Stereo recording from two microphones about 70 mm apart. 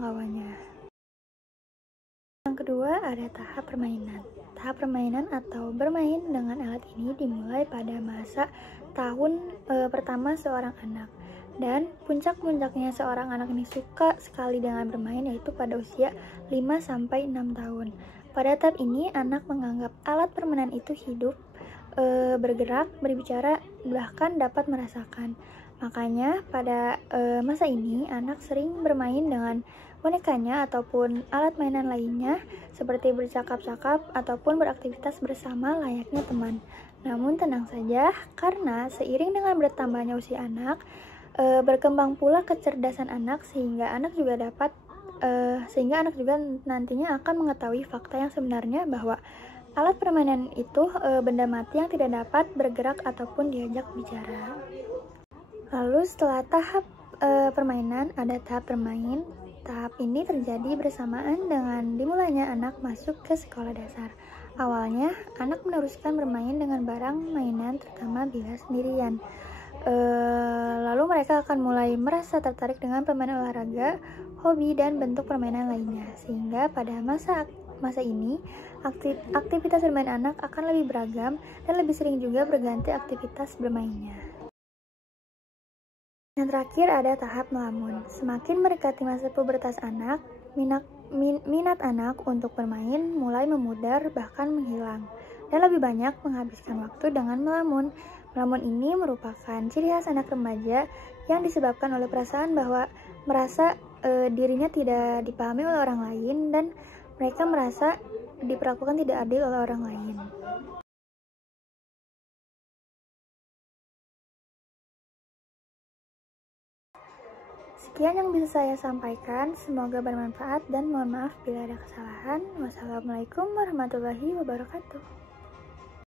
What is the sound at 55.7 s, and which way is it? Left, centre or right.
A woman's voice, right.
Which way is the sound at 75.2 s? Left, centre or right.
Right.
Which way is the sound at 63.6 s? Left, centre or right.
Right.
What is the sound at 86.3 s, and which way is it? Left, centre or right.
A woman's voice, right.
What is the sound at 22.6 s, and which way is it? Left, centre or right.
A woman's voice, right.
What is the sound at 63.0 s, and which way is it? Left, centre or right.
A woman's voice, right.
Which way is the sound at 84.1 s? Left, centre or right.
Right.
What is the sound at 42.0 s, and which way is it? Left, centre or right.
A woman's voice, right.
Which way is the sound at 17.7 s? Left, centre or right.
Right.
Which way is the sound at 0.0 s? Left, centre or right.
Right.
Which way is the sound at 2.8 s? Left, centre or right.
Right.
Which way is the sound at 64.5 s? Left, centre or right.
Right.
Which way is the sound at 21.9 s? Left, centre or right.
Right.